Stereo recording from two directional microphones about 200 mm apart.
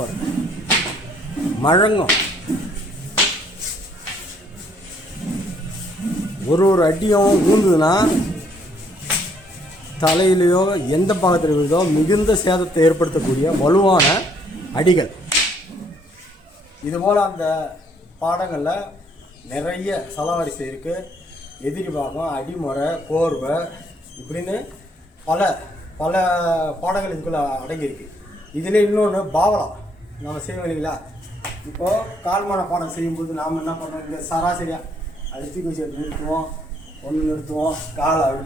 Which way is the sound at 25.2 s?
5° left (ahead or behind).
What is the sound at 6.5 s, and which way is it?
Speech, 20° left (ahead or behind).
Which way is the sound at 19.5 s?
5° left (ahead or behind).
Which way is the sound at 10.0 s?
20° left (ahead or behind).